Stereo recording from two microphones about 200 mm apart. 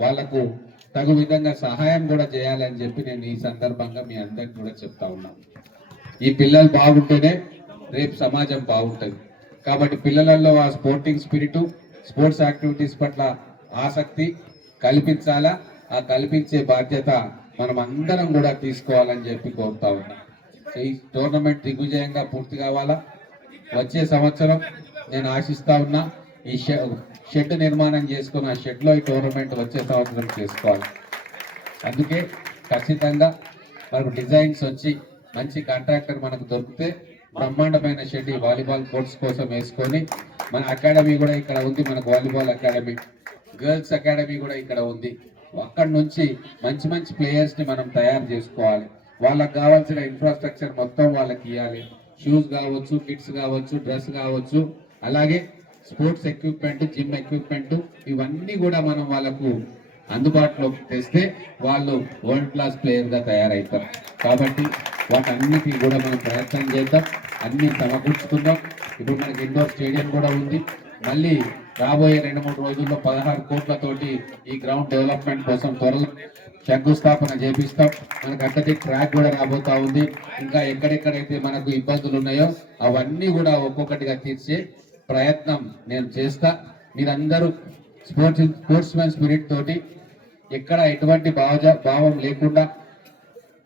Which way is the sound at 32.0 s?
50° left (ahead or behind).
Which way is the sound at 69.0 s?
45° left (ahead or behind).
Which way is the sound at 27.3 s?
50° left (ahead or behind).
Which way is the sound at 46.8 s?
50° left (ahead or behind).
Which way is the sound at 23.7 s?
50° left (ahead or behind).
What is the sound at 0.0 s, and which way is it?
A man's voice, 50° left (ahead or behind).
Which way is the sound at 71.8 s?
50° left (ahead or behind).